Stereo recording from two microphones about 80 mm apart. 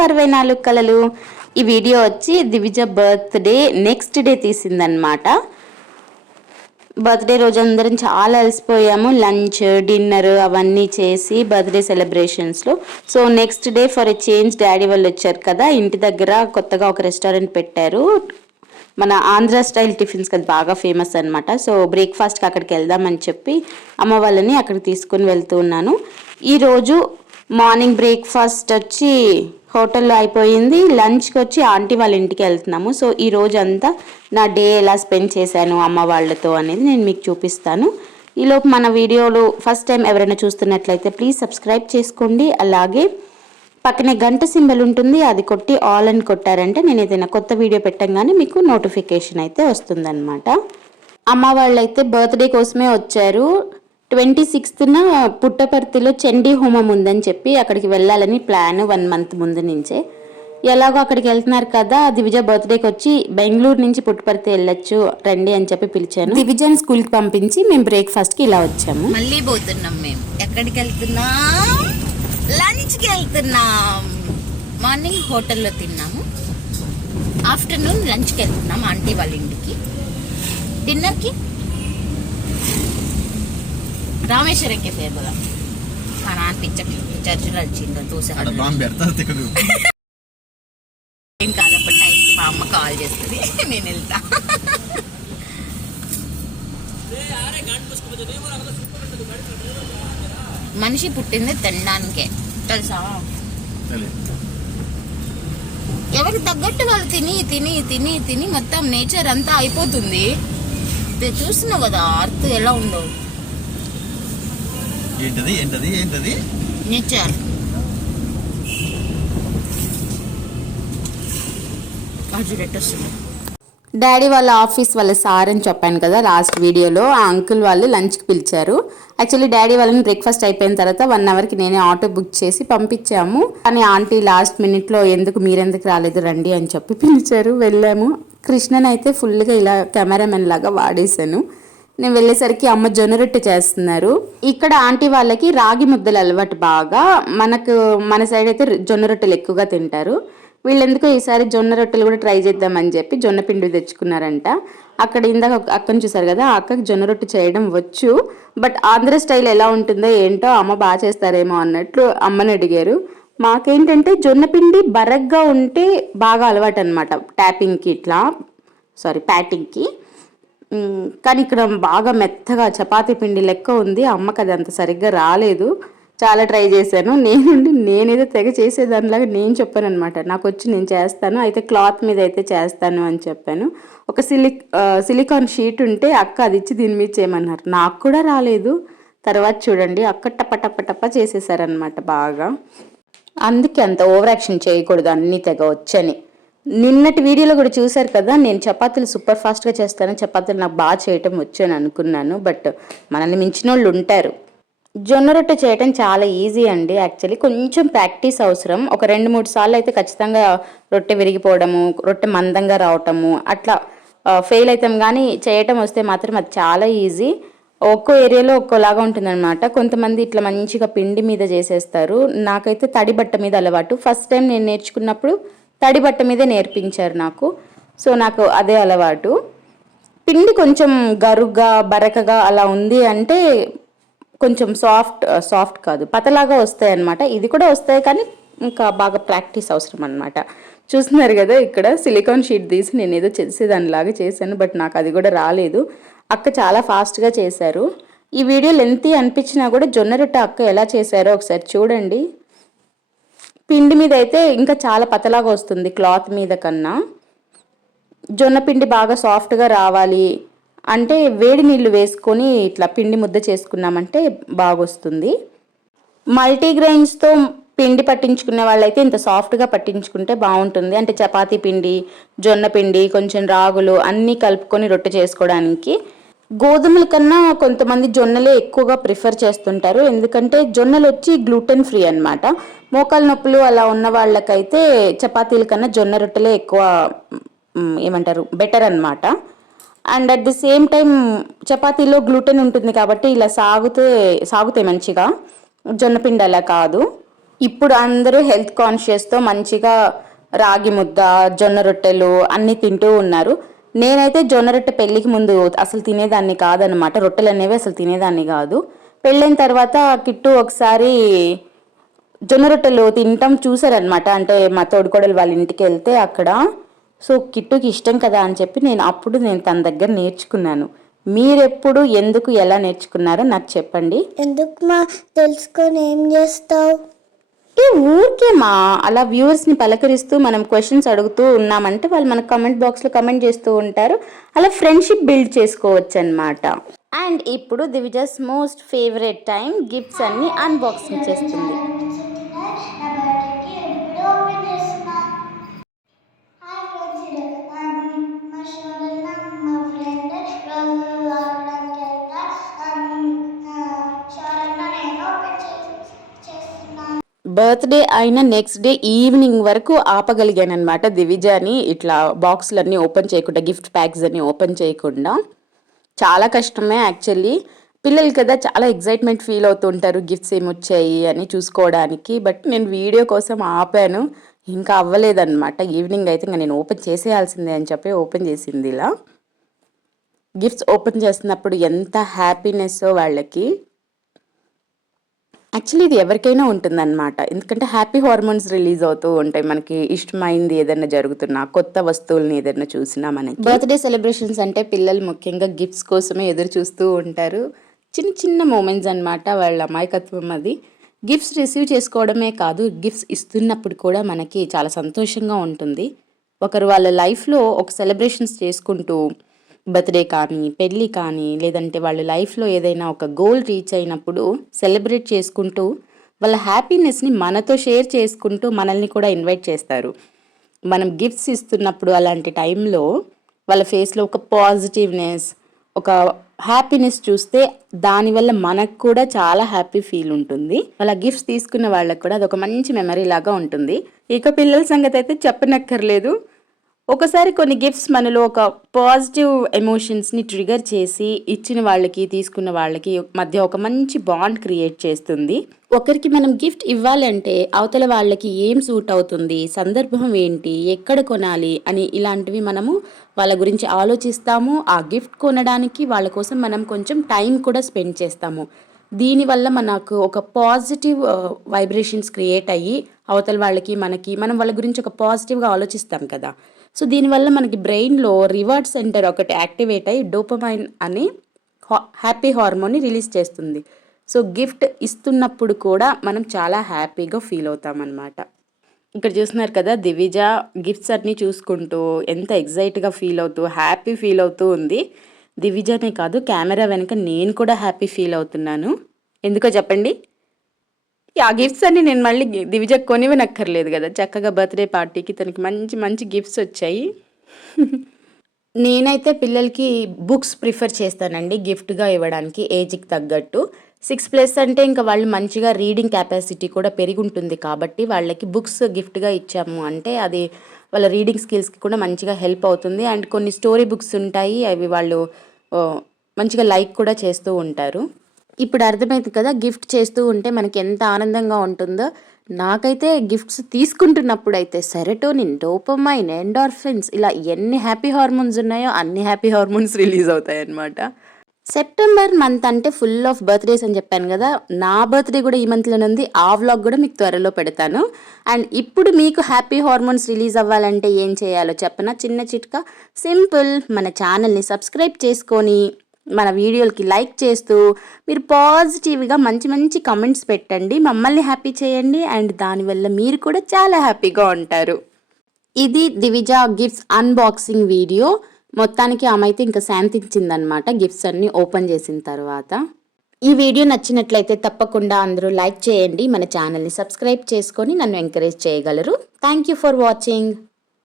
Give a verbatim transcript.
అరవై నాలుగు కళలు. ఈ వీడియో వచ్చి Divija birthday next day తీసిందనమాట. Birthday రోజు అందరం చాలా అలసిపోయాము, లంచ్ డిన్నర్ అవన్నీ చేసి birthday సెలబ్రేషన్స్లో. So next day for a change daddy వాళ్ళు వచ్చారు కదా, ఇంటి దగ్గర కొత్తగా ఒక రెస్టారెంట్ పెట్టారు. మన ఆంధ్ర స్టైల్ టిఫిన్స్ అది బాగా ఫేమస్ అనమాట. సో బ్రేక్ఫాస్ట్కి అక్కడికి వెళ్దామని చెప్పి అమ్మ వాళ్ళని అక్కడికి తీసుకుని వెళ్తూ ఉన్నాను. ఈరోజు మార్నింగ్ బ్రేక్ఫాస్ట్ వచ్చి హోటల్లో అయిపోయింది, లంచ్కి వచ్చి ఆంటీ వాళ్ళ ఇంటికి వెళ్తున్నాము. సో ఈ రోజు అంతా నా డే ఎలా స్పెండ్ చేశాను అమ్మ వాళ్ళతో అనేది నేను మీకు చూపిస్తాను. ఈలోపు మన వీడియోలు ఫస్ట్ టైం ఎవరైనా చూస్తున్నట్లయితే ప్లీజ్ సబ్స్క్రైబ్ చేసుకోండి. అలాగే పక్కనే గంట సింబల్ ఉంటుంది, అది కొట్టి ఆల్ అని కొట్టారంటే నేను ఏదైనా కొత్త వీడియో పెట్టంగానే మీకు నోటిఫికేషన్ అయితే వస్తుందన్నమాట. అమ్మ వాళ్ళైతే బర్త్డే కోసమే వచ్చారు. ట్వంటీ సిక్స్త్న పుట్టపర్తిలో చండీ హోమం ఉందని చెప్పి అక్కడికి వెళ్ళాలని ప్లాన్ వన్ మంత్ ముందు నుంచే. ఎలాగో అక్కడికి వెళ్తున్నారు కదా, దివిజ బర్త్డేకి వచ్చి బెంగళూరు నుంచి పుట్టపర్తి వెళ్ళొచ్చు రండి అని చెప్పి పిలిచాను. దివిజన్ స్కూల్కి పంపించి మేము బ్రేక్ఫాస్ట్కి ఇలా వచ్చాము. మళ్ళీ పోతున్నాం. మేము ఎక్కడికి వెళ్తున్నాం? లంచ్కి వెళ్తున్నాం. మార్నింగ్ హోటల్లో తిన్నాము, ఆఫ్టర్నూన్ లంచ్కి వెళ్తున్నాం ఆంటీ వాళ్ళ ఇంటికి. డిన్నర్కి రామేశ్వరం కెఫే పోదాం. మా నాన్న పిచ్చ చర్చిలో వచ్చిందో చూసాడు. ఏం కాదప్పుడు టైంకి మా అమ్మ కాల్ చేస్తుంది, నేను వెళ్తా. మనిషి పుట్టింది తినడానికే తెలుసా. ఎవరికి తగ్గట్టు వాళ్ళు తిని తిని తిని తిని మొత్తం నేచర్ అంతా అయిపోతుంది. చూస్తున్నావు కదా అర్త్ ఎలా ఉండవు. ఏంటది ఏంటది ఏంటది నేచర్. డాడీ వాళ్ళ ఆఫీస్ వాళ్ళ సార్ అని చెప్పాను కదా లాస్ట్ వీడియోలో, ఆ అంకుల్ వాళ్ళు లంచ్కి పిలిచారు. యాక్చువల్లీ డాడీ వాళ్ళని బ్రేక్ఫాస్ట్ అయిపోయిన తర్వాత వన్ అవర్కి నేనే ఆటో బుక్ చేసి పంపించాము. కానీ ఆంటీ లాస్ట్ మినిట్లో ఎందుకు మీరెందుకు రాలేదు రండి అని చెప్పి పిలిచారు, వెళ్ళాము. కృష్ణన్ అయితే ఫుల్గా ఇలా కెమెరామెన్ లాగా వాడేశాను. నేను వెళ్ళేసరికి అమ్మ జొన్న రొట్టె చేస్తున్నారు. ఇక్కడ ఆంటీ వాళ్ళకి రాగి ముద్దలు అలవాటు బాగా. మనకు మన సైడ్ అయితే జొన్న రొట్టెలు ఎక్కువగా తింటారు. వీళ్ళెందుకో ఈసారి జొన్న రొట్టెలు కూడా ట్రై చేద్దామని చెప్పి జొన్న పిండి తెచ్చుకున్నారంట. అక్కడ ఇందాక అక్కని చూసారు కదా, ఆ అక్కకి జొన్న రొట్టె చేయడం వచ్చు. బట్ ఆంధ్ర స్టైల్ ఎలా ఉంటుందో ఏంటో అమ్మ బాగా చేస్తారేమో అన్నట్లు అమ్మని అడిగారు. మాకేంటంటే జొన్న పిండి బరగ్గా ఉంటే బాగా అలవాటు అనమాట, ట్యాపింగ్కి ఇట్లా సారీ ప్యాటింగ్కి. కానీ ఇక్కడ బాగా మెత్తగా చపాతీ పిండి లెక్క ఉంది. అమ్మకి అది అంత సరిగ్గా రాలేదు. చాలా ట్రై చేశాను. నేనుండి నేనేదో తెగ చేసేదానిలాగా నేను చెప్పాను అనమాట, నాకు వచ్చి నేను చేస్తాను, అయితే క్లాత్ మీద అయితే చేస్తాను అని చెప్పాను. ఒక సిలిక్ సిలికాన్ షీట్ ఉంటే అక్క అది ఇచ్చి దీని మీద చేయమన్నారు. నాకు కూడా రాలేదు. తర్వాత చూడండి అక్క టప్ప టప్ప టప్ప చేసేసారనమాట బాగా. అందుకే అంత ఓవర్ యాక్షన్ చేయకూడదు అన్నీ తెగ వచ్చని. నిన్నటి వీడియోలో కూడా చూసారు కదా, నేను చపాతీలు సూపర్ ఫాస్ట్గా చేస్తాను, చపాతీలు నాకు బాగా చేయటం వచ్చు అని అనుకున్నాను. బట్ మనల్ని మించిన వాళ్ళు ఉంటారు. జొన్న రొట్టె చేయటం చాలా ఈజీ అండి. యాక్చువల్లీ కొంచెం ప్రాక్టీస్ అవసరం. ఒక రెండు మూడు సార్లు అయితే ఖచ్చితంగా రొట్టె విరిగిపోవడము, రొట్టె మందంగా రావటము అట్లా ఫెయిల్ అవుతాం. కానీ చేయటం వస్తే మాత్రం అది చాలా ఈజీ. ఒక్కో ఏరియాలో ఒక్కోలాగా ఉంటుందన్నమాట. కొంతమంది ఇట్లా మంచిగా పిండి మీద చేసేస్తారు. నాకైతే తడి బట్ట మీద అలవాటు. ఫస్ట్ టైం నేను నేర్చుకున్నప్పుడు తడి బట్ట మీదే నేర్పించారు నాకు. సో నాకు అదే అలవాటు. పిండి కొంచెం గరుగ్గా బరకగా అలా ఉంది అంటే కొంచెం సాఫ్ట్ సాఫ్ట్ కాదు పతలాగా వస్తాయి అన్నమాట. ఇది కూడా వస్తాయి కానీ ఇంకా బాగా ప్రాక్టీస్ అవసరం అనమాట. చూస్తున్నారు కదా ఇక్కడ సిలికాన్ షీట్ తీసి నేను ఏదో చేసేదానిలాగా చేశాను. బట్ నాకు అది కూడా రాలేదు. అక్క చాలా ఫాస్ట్గా చేశారు. ఈ వీడియో లెంతీ అనిపించినా కూడా జొన్న రొట్టె అక్క ఎలా చేశారో ఒకసారి చూడండి. పిండి మీద అయితే ఇంకా చాలా పతలాగా వస్తుంది క్లాత్ మీద కన్నా. జొన్న పిండి బాగా సాఫ్ట్గా రావాలి అంటే వేడి నీళ్ళు వేసుకొని ఇట్లా పిండి ముద్ద చేసుకున్నామంటే బాగొస్తుంది. మల్టీగ్రెయిన్స్తో పిండి పట్టించుకునే వాళ్ళైతే ఇంత సాఫ్ట్గా పట్టించుకుంటే బాగుంటుంది. అంటే చపాతీ పిండి, జొన్న పిండి, కొంచెం రాగులు అన్నీ కలుపుకొని రొట్టె చేసుకోవడానికి. గోధుమల కన్నా కొంతమంది జొన్నలే ఎక్కువగా ప్రిఫర్ చేస్తుంటారు. ఎందుకంటే జొన్నలు వచ్చి గ్లూటెన్ ఫ్రీ అనమాట. మోకాలు నొప్పులు అలా ఉన్న వాళ్ళకైతే చపాతీల కన్నా జొన్న రొట్టెలే ఎక్కువ ఏమంటారు బెటర్ అనమాట. And at the same time చపాతీలో గ్లూటెన్ ఉంటుంది కాబట్టి ఇలా సాగుతే సాగుతాయి మంచిగా, జొన్నపిండి అలా కాదు. ఇప్పుడు అందరూ హెల్త్ కాన్షియస్తో మంచిగా రాగి ముద్ద, జొన్న రొట్టెలు అన్నీ తింటూ ఉన్నారు. నేనైతే జొన్న రొట్టె పెళ్ళికి ముందు అసలు తినేదాన్ని కాదనమాట, రొట్టెలు అనేవి అసలు తినేదాన్ని కాదు. పెళ్ళైన తర్వాత కిట్టు ఒకసారి జొన్న రొట్టెలు తినటం చూసారనమాట, అంటే మా తోడుకోడలు వాళ్ళ ఇంటికి వెళ్తే అక్కడ. సో కిట్టుకి ఇష్టం కదా అని చెప్పి నేను అప్పుడు నేను తన దగ్గర నేర్చుకున్నాను. మీరెప్పుడు ఎందుకు ఎలా నేర్చుకున్నారో నాకు చెప్పండి. ఎందుకు మా తెలుసుకొని ఏం చేస్తావు? ఊరికే మా అలా వ్యూవర్స్ని పలకరిస్తూ మనం క్వశ్చన్స్ అడుగుతూ ఉన్నామంటే వాళ్ళు మనకు కమెంట్ బాక్స్లో కమెంట్ చేస్తూ ఉంటారు, అలా ఫ్రెండ్షిప్ బిల్డ్ చేసుకోవచ్చు అనమాట. అండ్ ఇప్పుడు దివిజాస్ మోస్ట్ ఫేవరెట్ టైం, గిఫ్ట్స్ అన్ని అన్బాక్సింగ్ చేస్తుంది. బర్త్డే అయిన నెక్స్ట్ డే ఈవినింగ్ వరకు ఆపగలిగాను అనమాట దివిజాని ఇట్లా బాక్సులన్నీ ఓపెన్ చేయకుండా, గిఫ్ట్ ప్యాక్స్ అన్నీ ఓపెన్ చేయకుండా. చాలా కష్టమే యాక్చువల్లీ, పిల్లలు కదా చాలా ఎగ్జైట్మెంట్ ఫీల్ అవుతుంటారు గిఫ్ట్స్ ఏమొచ్చాయి అని చూసుకోవడానికి. బట్ నేను వీడియో కోసం ఆపాను, ఇంకా అవ్వలేదన్నమాట. ఈవినింగ్ అయితే ఇంకా నేను ఓపెన్ చేసేయాల్సిందే అని చెప్పి ఓపెన్ చేసింది. ఇలా గిఫ్ట్స్ ఓపెన్ చేస్తున్నప్పుడు ఎంత హ్యాపీనెస్ వాళ్ళకి. యాక్చువల్లీ ఇది ఎవరికైనా ఉంటుందన్నమాట, ఎందుకంటే హ్యాపీ హార్మోన్స్ రిలీజ్ అవుతూ ఉంటాయి మనకి ఇష్టమైంది ఏదైనా జరుగుతున్నా, కొత్త వస్తువుల్ని ఏదైనా చూసినా. మనకి బర్త్డే సెలబ్రేషన్స్ అంటే పిల్లలు ముఖ్యంగా గిఫ్ట్స్ కోసమే ఎదురు చూస్తూ ఉంటారు. చిన్న చిన్న మూమెంట్స్ అనమాట వాళ్ళ అమాయకత్వం అది. గిఫ్ట్స్ రిసీవ్ చేసుకోవడమే కాదు, గిఫ్ట్స్ ఇస్తున్నప్పుడు కూడా మనకి చాలా సంతోషంగా ఉంటుంది. ఒకరు వాళ్ళ లైఫ్లో ఒక సెలబ్రేషన్స్ చేసుకుంటూ, బర్త్డే కానీ పెళ్ళి కానీ లేదంటే వాళ్ళ లైఫ్లో ఏదైనా ఒక గోల్ రీచ్ అయినప్పుడు సెలబ్రేట్ చేసుకుంటూ వాళ్ళ హ్యాపీనెస్ని మనతో షేర్ చేసుకుంటూ మనల్ని కూడా ఇన్వైట్ చేస్తారు. మనం గిఫ్ట్స్ ఇస్తున్నప్పుడు అలాంటి టైంలో వాళ్ళ ఫేస్లో ఒక పాజిటివ్నెస్, ఒక హ్యాపీనెస్ చూస్తే దానివల్ల మనకు కూడా చాలా హ్యాపీ ఫీల్ ఉంటుంది. వాళ్ళ గిఫ్ట్స్ తీసుకున్న వాళ్ళకి కూడా అదొక మంచి మెమరీ లాగా ఉంటుంది. ఇక పిల్లల సంగతి అయితే చెప్పనక్కర్లేదు. ఒకసారి కొన్ని గిఫ్ట్స్ మనలో ఒక పాజిటివ్ ఎమోషన్స్ని ట్రిగర్ చేసి ఇచ్చిన వాళ్ళకి తీసుకున్న వాళ్ళకి మధ్య ఒక మంచి బాండ్ క్రియేట్ చేస్తుంది. ఒకరికి మనం గిఫ్ట్ ఇవ్వాలంటే అవతల వాళ్ళకి ఏం సూట్ అవుతుంది, సందర్భం ఏంటి, ఎక్కడ కొనాలి అని ఇలాంటివి మనము వాళ్ళ గురించి ఆలోచిస్తాము. ఆ గిఫ్ట్ కొనడానికి వాళ్ళ కోసం మనం కొంచెం టైం కూడా స్పెండ్ చేస్తాము. దీనివల్ల మనకు ఒక పాజిటివ్ వైబ్రేషన్స్ క్రియేట్ అయ్యి అవతల వాళ్ళకి మనకి మనం వాళ్ళ గురించి ఒక పాజిటివ్గా ఆలోచిస్తాం కదా. సో దీనివల్ల మనకి బ్రెయిన్లో రివార్డ్ సెంటర్ ఒకటి యాక్టివేట్ అయ్యి డోపమైన్ అనే హ్యాపీ హార్మోన్ని రిలీజ్ చేస్తుంది. సో గిఫ్ట్ ఇస్తున్నప్పుడు కూడా మనం చాలా హ్యాపీగా ఫీల్ అవుతాం అన్నమాట. ఇక్కడ చూస్తున్నారు కదా దివిజ గిఫ్ట్స్ అన్నీ చూసుకుంటూ ఎంత ఎగ్జైట్గా ఫీల్ అవుతూ హ్యాపీ ఫీల్ అవుతూ ఉంది. దివిజనే కాదు, కెమెరా వెనక నేను కూడా హ్యాపీ ఫీల్ అవుతున్నాను. ఎందుకో చెప్పండి, ఆ గిఫ్ట్స్ అన్ని నేను మళ్ళీ దివిజకు కొనివనక్కర్లేదు కదా. చక్కగా బర్త్డే పార్టీకి తనకి మంచి మంచి గిఫ్ట్స్ వచ్చాయి. నేనైతే పిల్లలకి బుక్స్ ప్రిఫర్ చేస్తానండి గిఫ్ట్గా ఇవ్వడానికి, ఏజ్కి తగ్గట్టు. సిక్స్ ప్లస్ అంటే ఇంకా వాళ్ళు మంచిగా రీడింగ్ కెపాసిటీ కూడా పెరిగి ఉంటుంది కాబట్టి వాళ్ళకి బుక్స్ గిఫ్ట్గా ఇచ్చాము అంటే అది వాళ్ళ రీడింగ్ స్కిల్స్కి కూడా మంచిగా హెల్ప్ అవుతుంది. అండ్ కొన్ని స్టోరీ బుక్స్ ఉంటాయి, అవి వాళ్ళు మంచిగా లైక్ కూడా చేస్తూ ఉంటారు. ఇప్పుడు అర్థమైంది కదా గిఫ్ట్ చేస్తూ ఉంటే మనకి ఎంత ఆనందంగా ఉంటుందో. నాకైతే గిఫ్ట్స్ తీసుకుంటున్నప్పుడు అయితే సెరటోనిన్, డోపమైన్, ఎండార్ఫిన్స్ ఇలా ఎన్ని హ్యాపీ హార్మోన్స్ ఉన్నాయో అన్ని హ్యాపీ హార్మోన్స్ రిలీజ్ అవుతాయి అన్నమాట. సెప్టెంబర్ మంత్ అంటే ఫుల్ ఆఫ్ బర్త్డేస్ అని చెప్పాను కదా, నా బర్త్డే కూడా ఈ మంత్లోనే ఉంది. ఆ వ్లాగ్ కూడా మీకు త్వరలో పెడతాను. అండ్ ఇప్పుడు మీకు హ్యాపీ హార్మోన్స్ రిలీజ్ అవ్వాలంటే ఏం చేయాలో చెప్పనా, చిన్న చిట్కా, సింపుల్. మన ఛానల్ని సబ్స్క్రైబ్ చేసుకొని మన వీడియోలకి లైక్ చేస్తూ మీరు పాజిటివ్గా మంచి మంచి కమెంట్స్ పెట్టండి, మమ్మల్ని హ్యాపీ చేయండి. అండ్ దానివల్ల మీరు కూడా చాలా హ్యాపీగా ఉంటారు. ఇది దివిజ గిఫ్ట్స్ అన్బాక్సింగ్ వీడియో. మొత్తానికి ఆమె అయితే ఇంకా శాంతించిందనమాట గిఫ్ట్స్ అన్ని ఓపెన్ చేసిన తర్వాత. ఈ వీడియో నచ్చినట్లయితే తప్పకుండా అందరూ లైక్ చేయండి, మన ఛానల్ని సబ్స్క్రైబ్ చేసుకొని నన్ను ఎంకరేజ్ చేయగలరు. Thank you for watching.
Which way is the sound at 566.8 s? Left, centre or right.
Right.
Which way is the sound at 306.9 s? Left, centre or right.
Right.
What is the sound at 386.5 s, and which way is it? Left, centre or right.
A woman's voice, right.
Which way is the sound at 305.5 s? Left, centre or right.
Right.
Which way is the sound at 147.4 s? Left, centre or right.
Right.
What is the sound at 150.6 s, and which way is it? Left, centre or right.
A woman's voice, right.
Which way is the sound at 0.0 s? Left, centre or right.
Right.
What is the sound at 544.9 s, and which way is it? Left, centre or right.
Speech, right.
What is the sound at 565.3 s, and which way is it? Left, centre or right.
A woman's voice, right.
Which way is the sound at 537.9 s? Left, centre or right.
Right.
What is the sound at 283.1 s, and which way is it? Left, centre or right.
Speech, right.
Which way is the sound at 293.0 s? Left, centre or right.
Right.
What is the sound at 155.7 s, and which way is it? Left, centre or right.
A woman's voice, right.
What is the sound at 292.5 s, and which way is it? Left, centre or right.
A woman's voice, right.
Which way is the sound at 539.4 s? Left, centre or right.
Right.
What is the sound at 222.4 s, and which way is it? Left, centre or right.
A woman's voice, right.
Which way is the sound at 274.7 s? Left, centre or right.
Centre.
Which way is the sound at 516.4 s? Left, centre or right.
Right.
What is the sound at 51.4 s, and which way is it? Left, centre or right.
A woman's voice, right.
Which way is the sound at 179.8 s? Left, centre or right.
Right.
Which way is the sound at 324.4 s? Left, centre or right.
Right.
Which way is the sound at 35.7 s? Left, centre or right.
Centre.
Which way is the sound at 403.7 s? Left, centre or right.
Right.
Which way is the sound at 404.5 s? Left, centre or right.
Right.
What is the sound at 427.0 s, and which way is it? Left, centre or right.
A woman's voice, right.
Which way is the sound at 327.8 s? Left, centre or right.
Right.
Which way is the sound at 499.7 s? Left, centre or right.
Right.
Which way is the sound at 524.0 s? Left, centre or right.
Right.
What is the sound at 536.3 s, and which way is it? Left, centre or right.
Speech, right.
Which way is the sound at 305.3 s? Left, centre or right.
Right.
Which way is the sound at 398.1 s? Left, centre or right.
Right.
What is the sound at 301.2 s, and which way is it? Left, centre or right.
A woman's voice, right.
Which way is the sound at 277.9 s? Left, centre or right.
Right.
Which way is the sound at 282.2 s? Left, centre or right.
Right.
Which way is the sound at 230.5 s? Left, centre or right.
Right.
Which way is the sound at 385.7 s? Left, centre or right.
Right.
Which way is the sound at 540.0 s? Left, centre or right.
Right.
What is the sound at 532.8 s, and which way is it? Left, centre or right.
A woman's voice, right.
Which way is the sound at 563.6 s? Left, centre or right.
Right.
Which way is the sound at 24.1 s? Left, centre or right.
Right.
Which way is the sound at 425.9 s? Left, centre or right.
Right.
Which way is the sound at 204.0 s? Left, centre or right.
Right.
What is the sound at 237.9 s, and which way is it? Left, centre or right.
A woman's voice, right.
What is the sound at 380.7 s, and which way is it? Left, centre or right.
A woman's voice, right.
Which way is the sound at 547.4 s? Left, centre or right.
Right.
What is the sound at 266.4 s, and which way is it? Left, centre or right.
A woman's voice, right.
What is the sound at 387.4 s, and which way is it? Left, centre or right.
A woman's voice, right.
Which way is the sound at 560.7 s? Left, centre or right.
Right.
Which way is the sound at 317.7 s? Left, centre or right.
Right.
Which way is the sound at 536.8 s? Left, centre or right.
Right.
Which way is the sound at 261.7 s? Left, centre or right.
Right.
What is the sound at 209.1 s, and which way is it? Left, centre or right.
Speech, centre.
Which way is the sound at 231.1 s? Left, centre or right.
Right.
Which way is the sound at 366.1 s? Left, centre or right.
Right.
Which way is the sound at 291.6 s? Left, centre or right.
Right.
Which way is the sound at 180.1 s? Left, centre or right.
Right.